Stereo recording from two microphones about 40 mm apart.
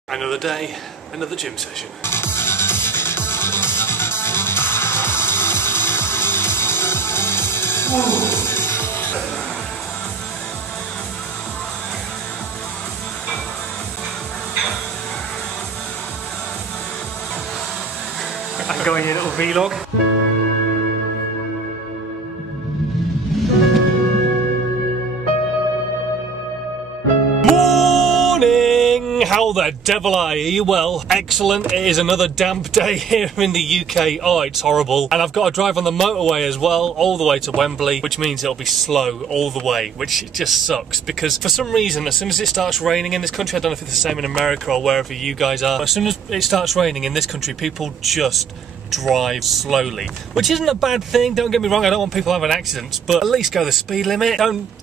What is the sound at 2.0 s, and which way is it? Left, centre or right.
Music, left.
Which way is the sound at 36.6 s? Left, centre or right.
Centre.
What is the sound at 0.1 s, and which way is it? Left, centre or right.
A man's voice, centre.